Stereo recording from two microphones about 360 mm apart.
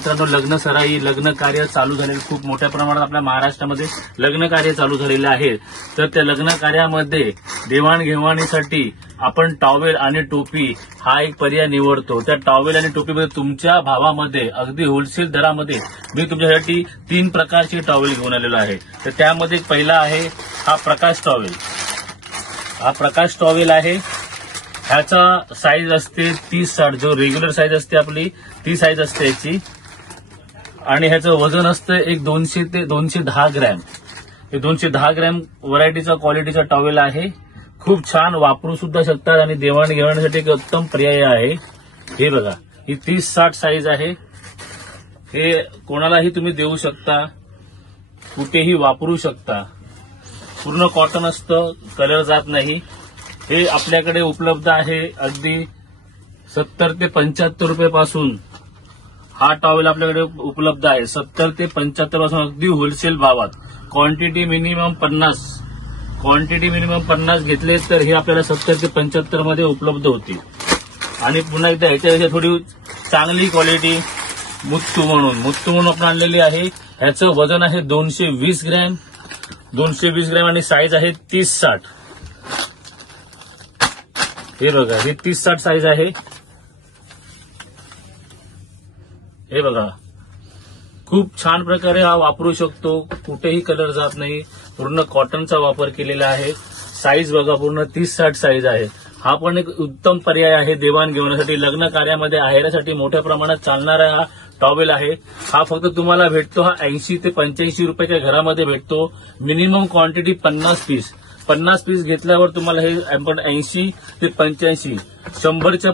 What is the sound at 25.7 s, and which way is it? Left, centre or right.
Speech, centre.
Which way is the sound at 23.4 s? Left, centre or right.
Centre.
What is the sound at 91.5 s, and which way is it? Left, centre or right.
A man's voice, centre.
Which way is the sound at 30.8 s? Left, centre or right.
Centre.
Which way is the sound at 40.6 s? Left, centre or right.
Centre.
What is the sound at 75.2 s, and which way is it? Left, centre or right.
A man's voice, centre.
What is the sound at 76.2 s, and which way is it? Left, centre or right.
Speech, centre.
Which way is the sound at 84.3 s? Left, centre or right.
Centre.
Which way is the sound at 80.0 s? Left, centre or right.
Centre.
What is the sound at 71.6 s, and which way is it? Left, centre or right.
A man's voice, centre.